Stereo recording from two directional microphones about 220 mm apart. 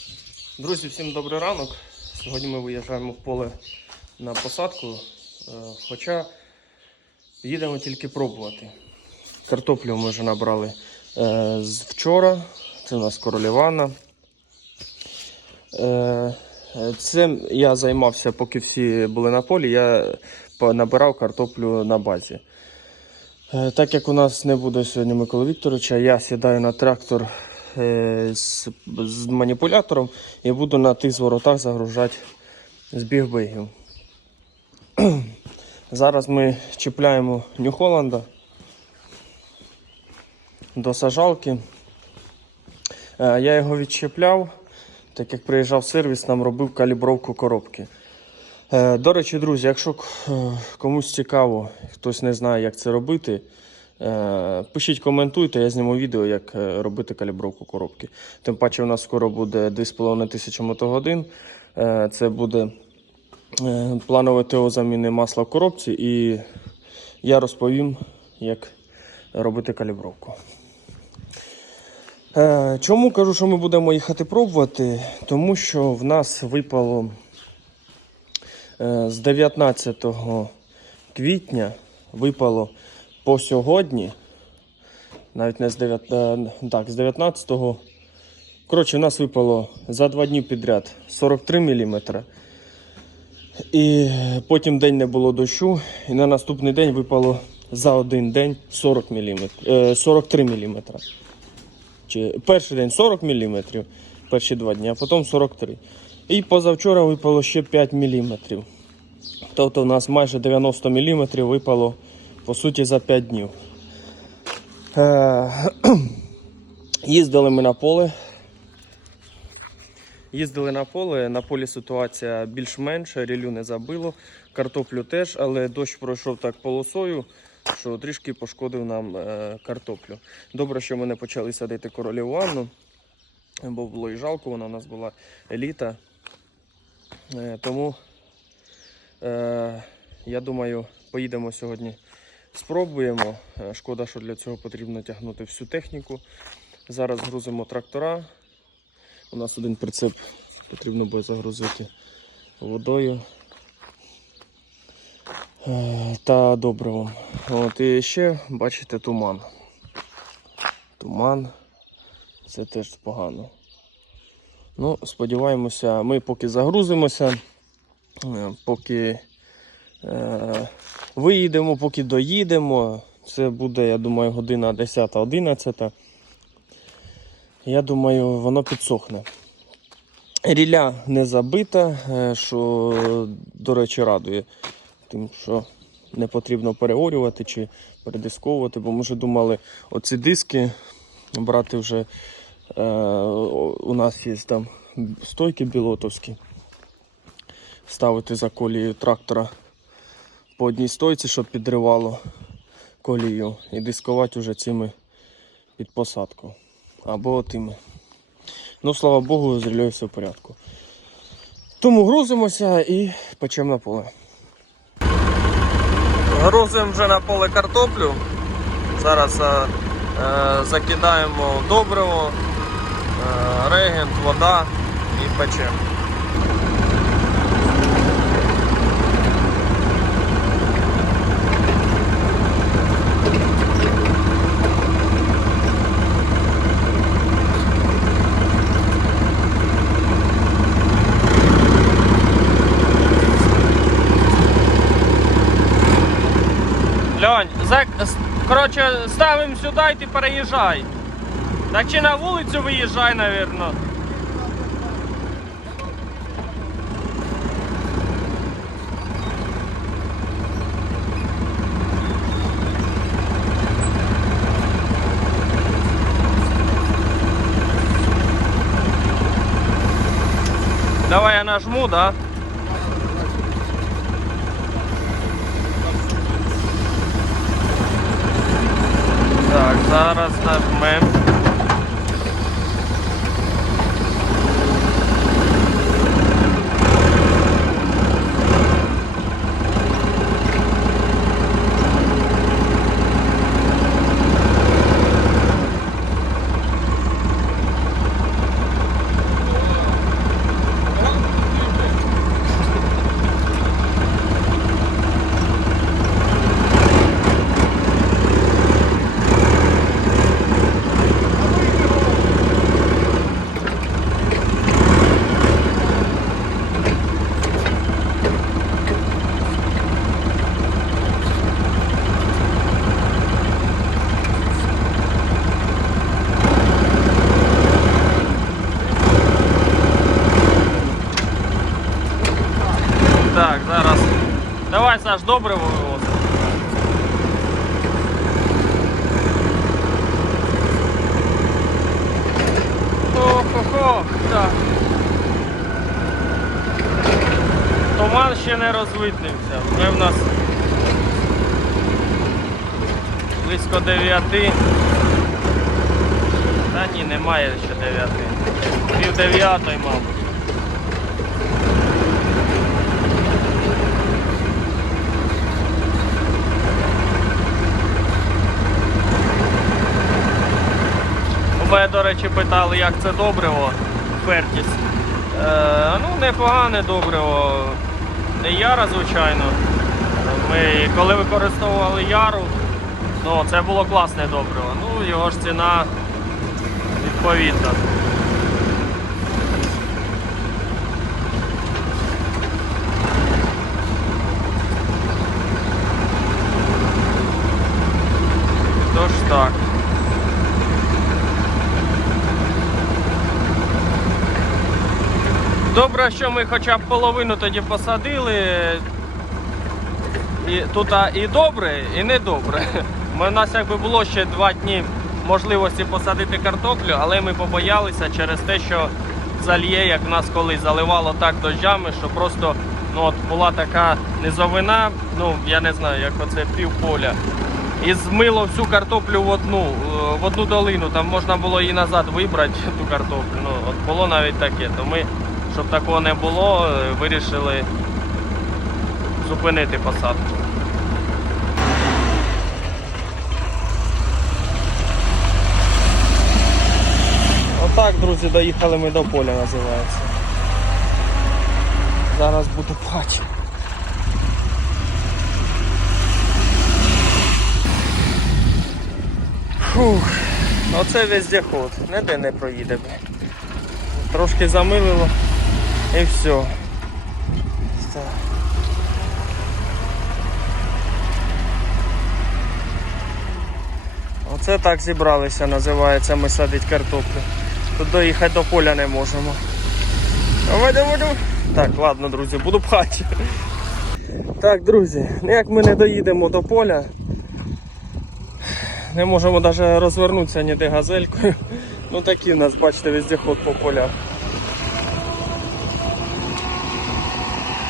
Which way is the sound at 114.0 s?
10° left (ahead or behind).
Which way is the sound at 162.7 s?
15° left (ahead or behind).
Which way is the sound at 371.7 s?
5° right (ahead or behind).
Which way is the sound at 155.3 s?
5° right (ahead or behind).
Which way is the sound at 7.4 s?
5° right (ahead or behind).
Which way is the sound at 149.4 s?
5° right (ahead or behind).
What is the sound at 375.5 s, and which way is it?
Speech, 5° right (ahead or behind).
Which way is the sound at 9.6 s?
10° left (ahead or behind).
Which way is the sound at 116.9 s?
10° left (ahead or behind).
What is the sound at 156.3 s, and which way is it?
Speech, 10° left (ahead or behind).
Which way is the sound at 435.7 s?
5° right (ahead or behind).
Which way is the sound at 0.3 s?
10° left (ahead or behind).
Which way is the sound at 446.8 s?
10° left (ahead or behind).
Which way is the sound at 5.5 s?
10° left (ahead or behind).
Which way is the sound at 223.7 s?
20° right (ahead or behind).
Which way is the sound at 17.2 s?
10° left (ahead or behind).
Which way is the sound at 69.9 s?
25° left (ahead or behind).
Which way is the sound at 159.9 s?
10° right (ahead or behind).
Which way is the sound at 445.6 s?
5° right (ahead or behind).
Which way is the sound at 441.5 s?
5° right (ahead or behind).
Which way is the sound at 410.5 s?
5° right (ahead or behind).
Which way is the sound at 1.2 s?
5° right (ahead or behind).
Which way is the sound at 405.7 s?
5° right (ahead or behind).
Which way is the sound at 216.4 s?
10° right (ahead or behind).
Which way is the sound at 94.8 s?
10° left (ahead or behind).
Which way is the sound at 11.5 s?
10° left (ahead or behind).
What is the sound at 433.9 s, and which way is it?
Speech, 5° right (ahead or behind).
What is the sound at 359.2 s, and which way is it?
Speech, 5° right (ahead or behind).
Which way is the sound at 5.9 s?
5° right (ahead or behind).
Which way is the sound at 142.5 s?
5° right (ahead or behind).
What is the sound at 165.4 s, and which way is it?
Speech, 10° left (ahead or behind).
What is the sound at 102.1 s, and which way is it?
Speech, 10° left (ahead or behind).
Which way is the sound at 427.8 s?
5° right (ahead or behind).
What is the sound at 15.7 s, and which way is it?
Speech, 15° left (ahead or behind).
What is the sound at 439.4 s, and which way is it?
Speech, 5° right (ahead or behind).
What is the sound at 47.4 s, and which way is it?
Speech, 10° left (ahead or behind).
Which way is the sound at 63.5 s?
10° left (ahead or behind).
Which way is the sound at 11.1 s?
25° left (ahead or behind).